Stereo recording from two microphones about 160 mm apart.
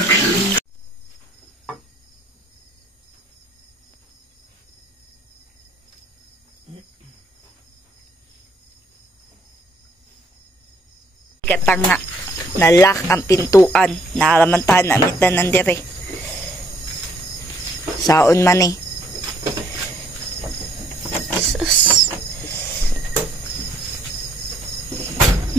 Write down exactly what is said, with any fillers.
Katanga nalak ang pintuan naramantan na mitan nandire saon man eh sus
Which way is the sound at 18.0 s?
20° left (ahead or behind).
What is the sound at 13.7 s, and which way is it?
Speech, 5° left (ahead or behind).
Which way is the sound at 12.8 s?
20° left (ahead or behind).